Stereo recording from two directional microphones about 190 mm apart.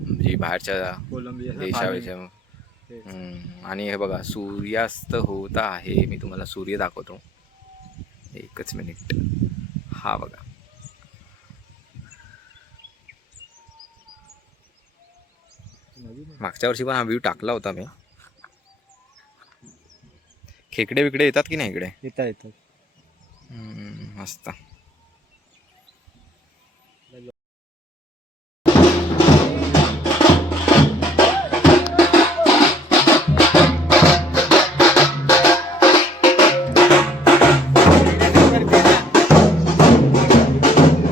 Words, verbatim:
जी बाहेरच्या देशाविषयी. आणि हे बघा सूर्यास्त होत आहे. मी तुम्हाला सूर्य दाखवतो एकच मिनिट. हा बघा मागच्या वर्षी पण हा व्ह्यू टाकला होता मी. खेकडे बिकडे येतात की नाही इकडे? येतात येतात. मस्त.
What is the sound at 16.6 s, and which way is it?
Speech, 5° left (ahead or behind).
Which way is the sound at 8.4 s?
5° left (ahead or behind).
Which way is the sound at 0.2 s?
5° left (ahead or behind).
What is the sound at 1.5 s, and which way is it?
Speech, 5° left (ahead or behind).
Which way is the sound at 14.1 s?
25° right (ahead or behind).